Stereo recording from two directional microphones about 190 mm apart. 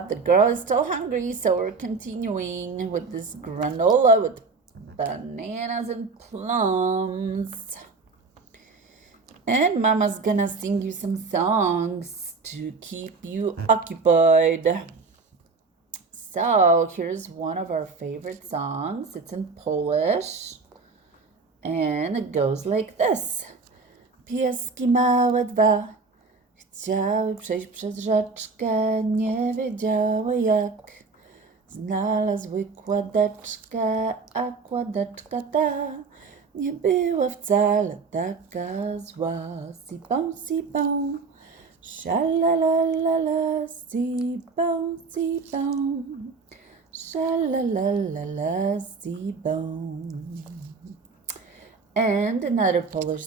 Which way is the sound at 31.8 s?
45° right (ahead or behind).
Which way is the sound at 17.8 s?
45° right (ahead or behind).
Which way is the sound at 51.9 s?
40° right (ahead or behind).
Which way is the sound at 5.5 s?
35° right (ahead or behind).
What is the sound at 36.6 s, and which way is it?
Speech, 45° right (ahead or behind).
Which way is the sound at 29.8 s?
45° right (ahead or behind).